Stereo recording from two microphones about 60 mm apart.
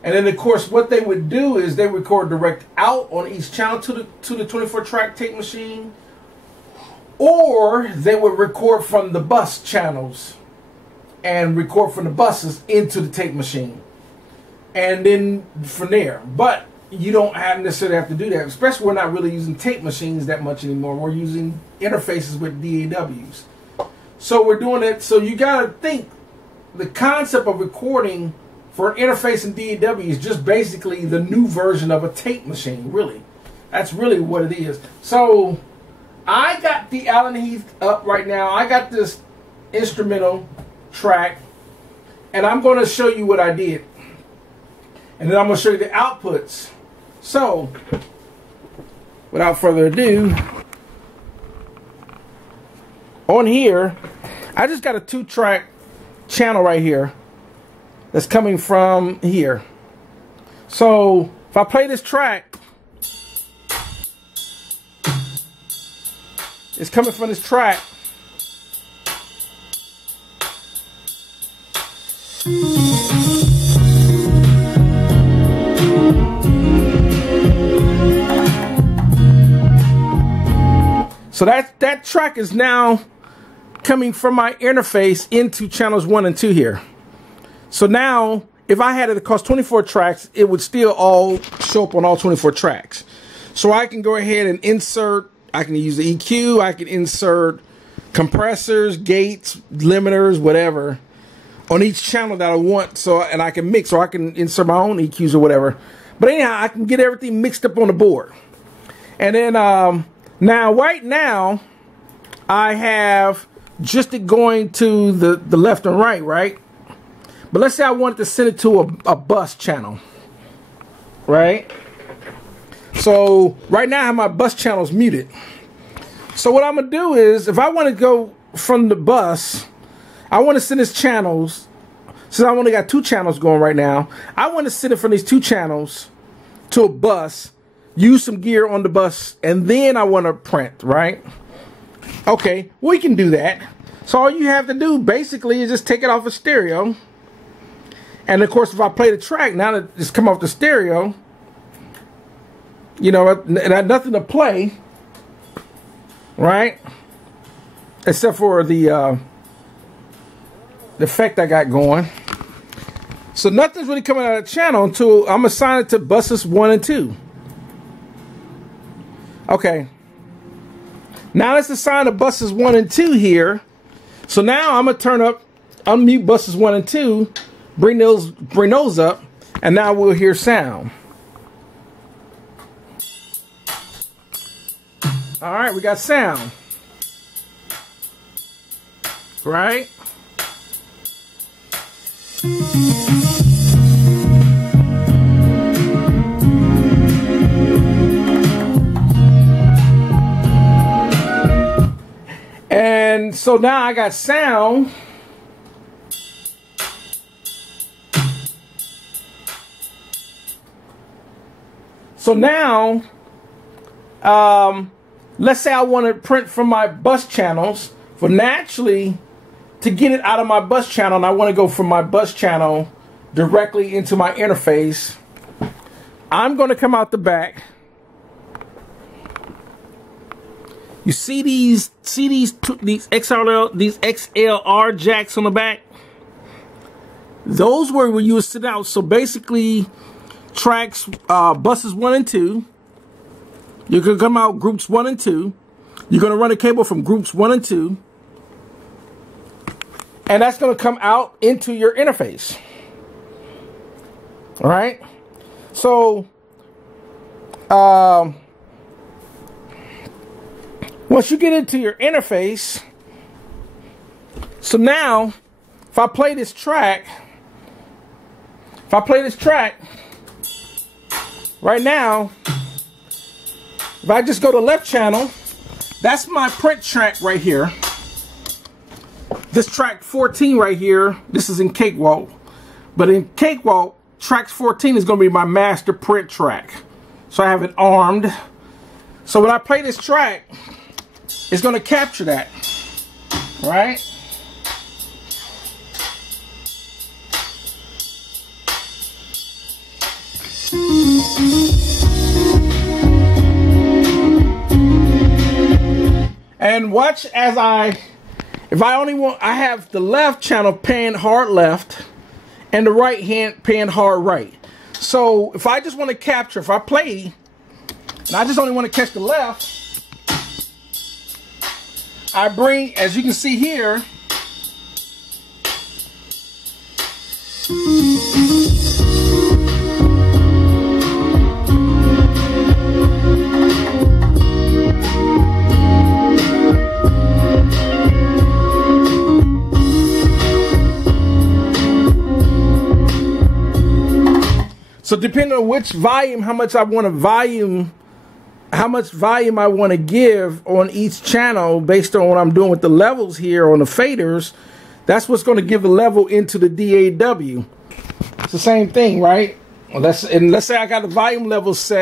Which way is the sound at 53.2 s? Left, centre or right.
Centre.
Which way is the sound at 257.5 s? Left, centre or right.
Centre.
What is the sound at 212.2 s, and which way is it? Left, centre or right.
Speech, left.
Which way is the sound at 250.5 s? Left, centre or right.
Centre.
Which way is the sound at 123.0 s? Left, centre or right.
Centre.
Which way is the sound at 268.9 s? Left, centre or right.
Centre.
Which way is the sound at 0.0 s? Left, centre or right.
Centre.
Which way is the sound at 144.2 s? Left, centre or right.
Right.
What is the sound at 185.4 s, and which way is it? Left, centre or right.
Speech, centre.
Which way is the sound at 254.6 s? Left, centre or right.
Left.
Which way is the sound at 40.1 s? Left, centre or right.
Centre.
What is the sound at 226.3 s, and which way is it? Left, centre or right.
A woman's voice, centre.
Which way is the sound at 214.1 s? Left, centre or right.
Centre.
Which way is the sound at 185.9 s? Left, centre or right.
Centre.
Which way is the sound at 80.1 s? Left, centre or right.
Centre.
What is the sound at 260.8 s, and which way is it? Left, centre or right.
Speech, left.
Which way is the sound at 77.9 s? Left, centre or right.
Centre.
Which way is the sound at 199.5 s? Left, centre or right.
Centre.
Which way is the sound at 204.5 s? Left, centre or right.
Centre.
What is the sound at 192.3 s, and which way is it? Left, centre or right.
Music, centre.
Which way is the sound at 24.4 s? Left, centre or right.
Centre.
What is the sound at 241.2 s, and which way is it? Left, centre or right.
Speech, centre.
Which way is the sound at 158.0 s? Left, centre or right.
Centre.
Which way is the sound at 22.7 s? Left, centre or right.
Centre.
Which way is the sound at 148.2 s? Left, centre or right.
Right.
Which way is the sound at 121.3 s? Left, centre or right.
Centre.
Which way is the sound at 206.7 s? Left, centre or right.
Centre.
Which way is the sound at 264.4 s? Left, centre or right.
Centre.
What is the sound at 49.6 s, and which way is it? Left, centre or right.
Speech, right.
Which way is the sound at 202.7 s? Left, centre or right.
Centre.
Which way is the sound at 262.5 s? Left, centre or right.
Centre.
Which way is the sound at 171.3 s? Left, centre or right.
Centre.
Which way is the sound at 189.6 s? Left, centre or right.
Left.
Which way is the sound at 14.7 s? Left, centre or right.
Centre.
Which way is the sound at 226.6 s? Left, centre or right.
Left.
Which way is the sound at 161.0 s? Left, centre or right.
Centre.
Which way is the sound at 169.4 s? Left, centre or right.
Centre.